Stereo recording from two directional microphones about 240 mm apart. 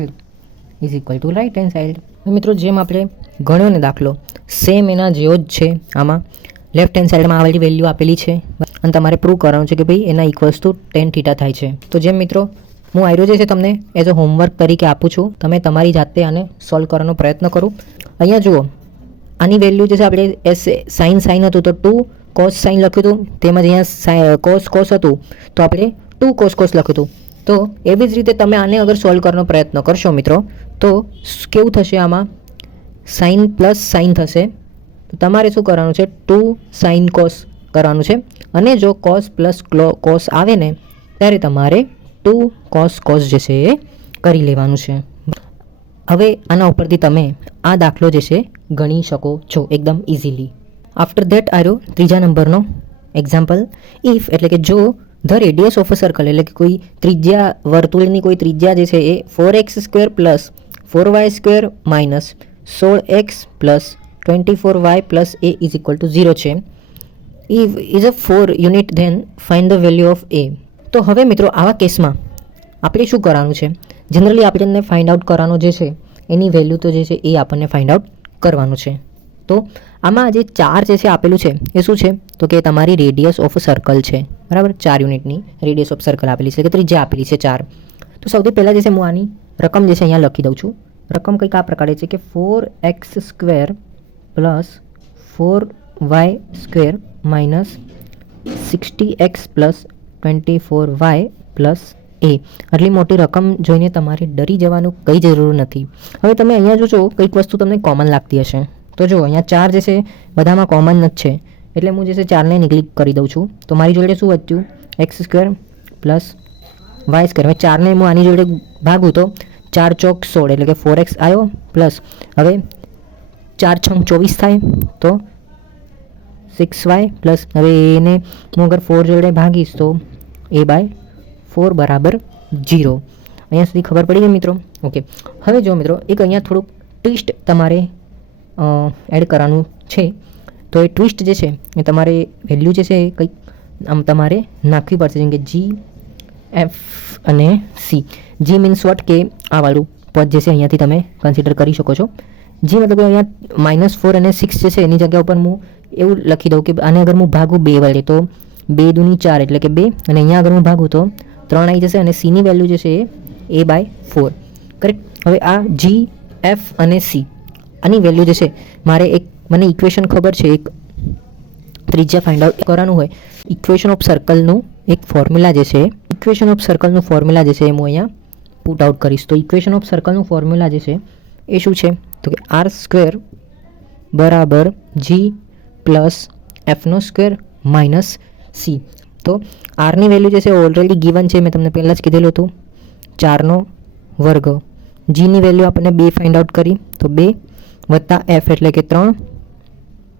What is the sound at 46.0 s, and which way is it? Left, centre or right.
A woman's voice, right.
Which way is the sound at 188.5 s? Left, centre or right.
Right.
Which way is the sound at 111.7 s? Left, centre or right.
Right.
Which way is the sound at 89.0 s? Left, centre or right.
Right.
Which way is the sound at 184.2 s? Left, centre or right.
Right.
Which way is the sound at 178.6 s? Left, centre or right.
Right.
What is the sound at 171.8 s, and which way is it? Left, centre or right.
A man's voice, right.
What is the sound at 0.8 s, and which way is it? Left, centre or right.
Speech, right.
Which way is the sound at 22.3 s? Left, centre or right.
Right.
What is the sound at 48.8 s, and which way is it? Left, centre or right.
A woman's voice, centre.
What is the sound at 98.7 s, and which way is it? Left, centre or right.
Speech, right.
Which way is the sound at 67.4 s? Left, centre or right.
Right.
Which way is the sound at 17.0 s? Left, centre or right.
Right.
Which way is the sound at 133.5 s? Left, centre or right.
Right.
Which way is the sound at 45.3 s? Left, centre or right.
Right.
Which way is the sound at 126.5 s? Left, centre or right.
Right.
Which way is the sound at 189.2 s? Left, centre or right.
Right.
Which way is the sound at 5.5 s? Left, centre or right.
Right.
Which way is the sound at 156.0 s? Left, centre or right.
Right.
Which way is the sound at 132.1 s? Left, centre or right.
Right.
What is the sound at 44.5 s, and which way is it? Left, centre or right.
A woman's voice, right.